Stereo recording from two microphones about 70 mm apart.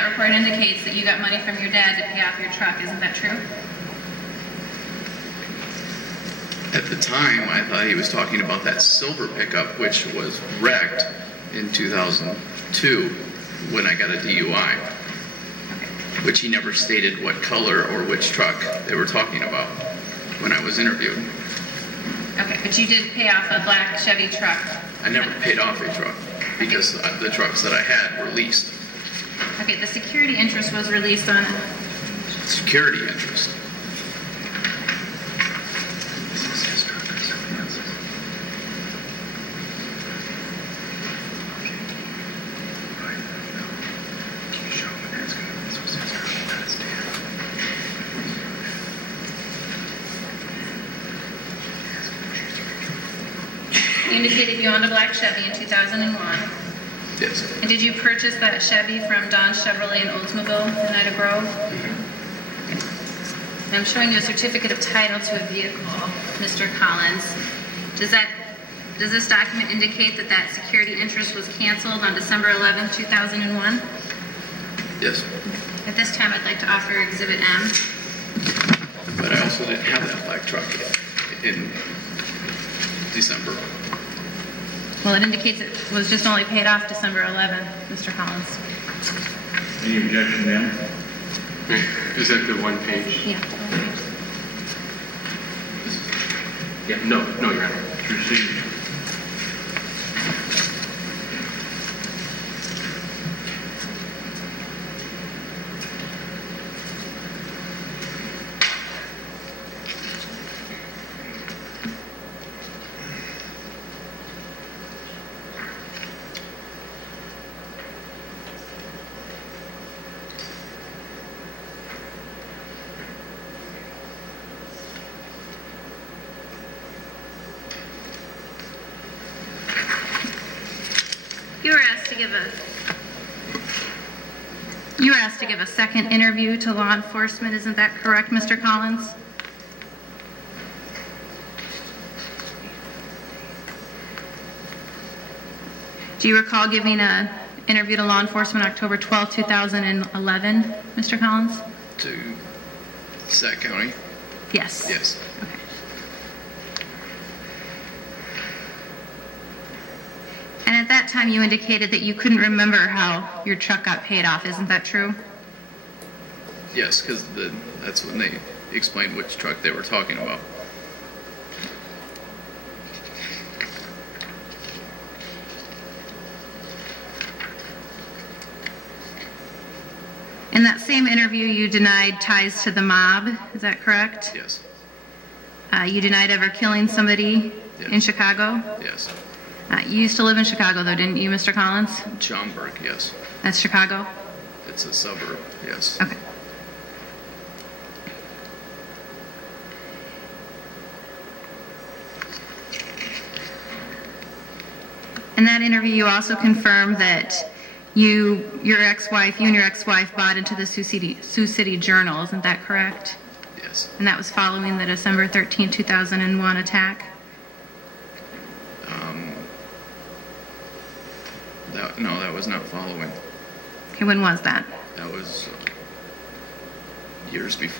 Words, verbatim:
The report indicates that you got money from your dad to pay off your truck. Isn't that true? At the time, I thought he was talking about that silver pickup, which was wrecked in two thousand two when I got a D U I, okay. Which he never stated what color or which truck they were talking about when I was interviewed. Okay, but you did pay off a black Chevy truck. I never paid off a truck because okay. the trucks that I had were leased. Okay, the security interest was released on... Security interest. You indicated you owned a black Chevy in two thousand one. Yes. And did you purchase that Chevy from Don Chevrolet in Oldsmobile in Ida Grove? Mm-hmm. Okay. I'm showing you a certificate of title to a vehicle, Mister Collins. Does that does this document indicate that that security interest was canceled on December eleventh, two thousand one? Yes. At this time, I'd like to offer Exhibit M. But I also didn't have that black truck in December. Well, it indicates it was just only paid off December eleventh, Mister Collins. Any objection, ma'am? Is that the one page? Yeah. Yeah, no, no, Your Honor. Your signature. You were asked to give a you were asked to give a second interview to law enforcement. Isn't that correct, Mister Collins? Do you recall giving an interview to law enforcement October twelfth, two thousand eleven, Mister Collins? To Sac County? Yes. Yes. Okay. And at that time, you indicated that you couldn't remember how your truck got paid off. Isn't that true? Yes, because that's when they explained which truck they were talking about. In that same interview, you denied ties to the mob. Is that correct? Yes. Uh, you denied ever killing somebody yes. in Chicago? Yes. Uh, you used to live in Chicago, though, didn't you, Mister Collins? Schaumburg, yes. That's Chicago? It's a suburb, yes. Okay. In that interview, you also confirmed that you, your ex-wife, you and your ex-wife bought into the Sioux City, Sioux City Journal. Isn't that correct? Yes. And that was following the December thirteenth, two thousand one attack? That, no, that was not following. Okay, when was that? That was uh, years before.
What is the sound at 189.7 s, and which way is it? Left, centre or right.
Speech, left.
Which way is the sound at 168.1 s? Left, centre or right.
Left.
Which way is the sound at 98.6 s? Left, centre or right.
Left.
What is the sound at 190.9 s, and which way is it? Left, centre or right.
A woman's voice, left.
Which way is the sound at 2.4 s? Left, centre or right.
Left.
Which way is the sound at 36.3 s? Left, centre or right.
Left.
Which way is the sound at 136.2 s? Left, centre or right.
Left.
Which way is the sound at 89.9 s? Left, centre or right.
Left.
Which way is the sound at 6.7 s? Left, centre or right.
Left.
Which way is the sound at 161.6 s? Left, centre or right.
Left.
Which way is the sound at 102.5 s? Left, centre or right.
Left.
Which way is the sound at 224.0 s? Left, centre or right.
Left.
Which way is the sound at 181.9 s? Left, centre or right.
Left.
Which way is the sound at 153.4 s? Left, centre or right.
Left.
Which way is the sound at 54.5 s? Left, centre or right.
Left.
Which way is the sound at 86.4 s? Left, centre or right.
Left.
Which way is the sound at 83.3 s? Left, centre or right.
Left.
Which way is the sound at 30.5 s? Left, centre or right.
Left.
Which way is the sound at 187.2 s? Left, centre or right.
Left.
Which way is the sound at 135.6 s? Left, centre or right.
Left.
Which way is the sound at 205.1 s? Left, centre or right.
Left.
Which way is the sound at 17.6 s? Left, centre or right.
Left.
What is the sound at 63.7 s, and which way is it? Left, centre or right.
A man's voice, left.